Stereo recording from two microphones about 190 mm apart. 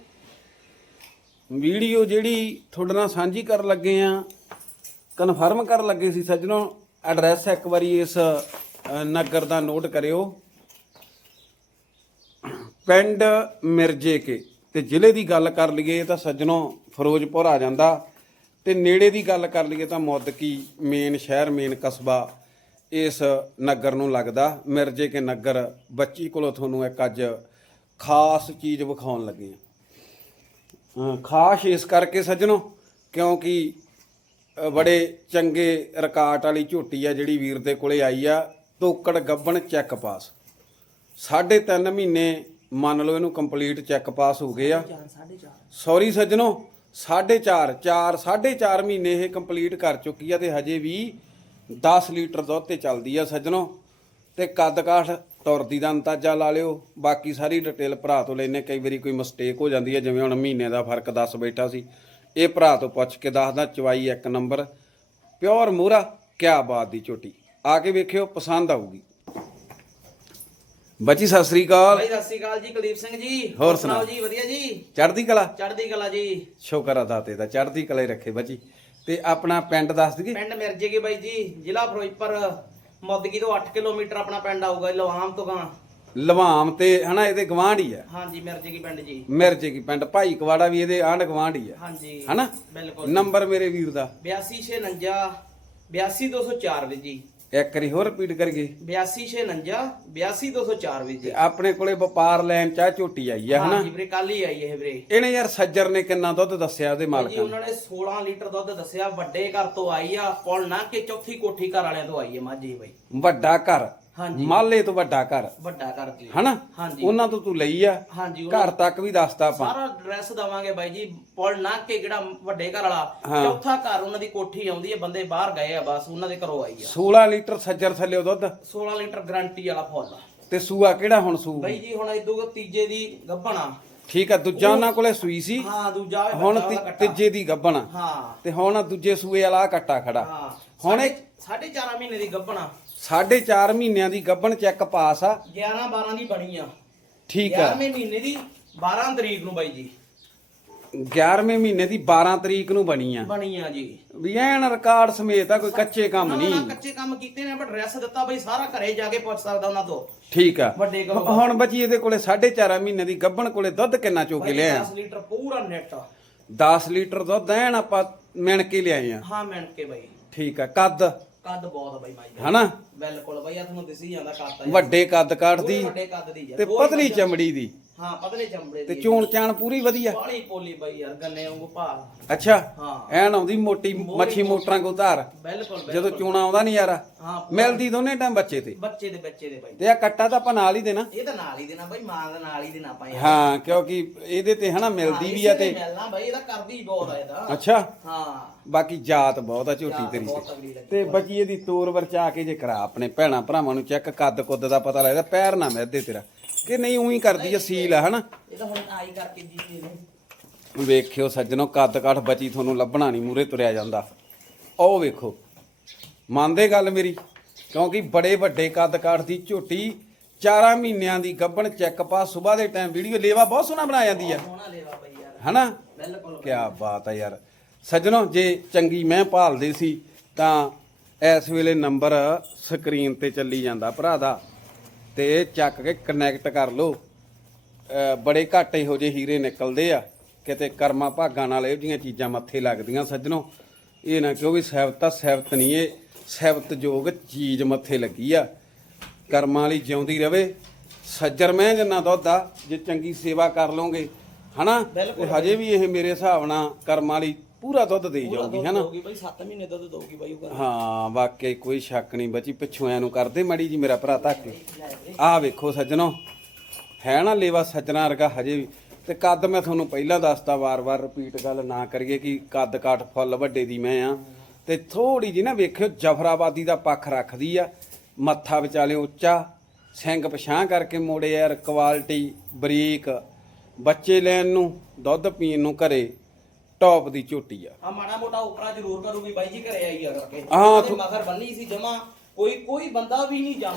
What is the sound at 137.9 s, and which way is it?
A man's voice, 20° right (ahead or behind).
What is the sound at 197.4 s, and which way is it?
A man's voice, 5° left (ahead or behind).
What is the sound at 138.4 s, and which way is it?
A man's voice, 5° left (ahead or behind).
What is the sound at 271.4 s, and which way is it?
Speech, 15° left (ahead or behind).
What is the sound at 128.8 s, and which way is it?
A man's voice, 5° right (ahead or behind).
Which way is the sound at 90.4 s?
5° left (ahead or behind).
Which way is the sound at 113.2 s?
5° left (ahead or behind).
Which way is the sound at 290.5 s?
Centre (ahead or behind).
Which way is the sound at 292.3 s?
30° left (ahead or behind).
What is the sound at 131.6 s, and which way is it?
Speech, 10° right (ahead or behind).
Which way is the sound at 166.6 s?
5° left (ahead or behind).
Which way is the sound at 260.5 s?
Centre (ahead or behind).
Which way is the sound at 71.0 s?
Centre (ahead or behind).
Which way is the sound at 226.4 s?
Centre (ahead or behind).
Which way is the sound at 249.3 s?
5° left (ahead or behind).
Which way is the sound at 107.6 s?
15° right (ahead or behind).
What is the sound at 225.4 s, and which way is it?
A man's voice, centre (ahead or behind).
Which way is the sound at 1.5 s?
5° left (ahead or behind).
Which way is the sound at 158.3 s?
Centre (ahead or behind).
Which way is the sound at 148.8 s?
5° right (ahead or behind).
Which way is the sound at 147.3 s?
5° right (ahead or behind).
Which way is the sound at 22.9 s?
Centre (ahead or behind).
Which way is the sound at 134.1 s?
Centre (ahead or behind).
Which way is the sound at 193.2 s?
Centre (ahead or behind).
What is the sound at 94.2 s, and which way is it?
Speech, 5° right (ahead or behind).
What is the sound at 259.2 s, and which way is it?
Speech, 30° left (ahead or behind).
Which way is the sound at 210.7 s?
Centre (ahead or behind).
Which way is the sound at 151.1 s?
5° left (ahead or behind).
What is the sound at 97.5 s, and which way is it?
A man's voice, 5° left (ahead or behind).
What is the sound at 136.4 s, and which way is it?
A man's voice, centre (ahead or behind).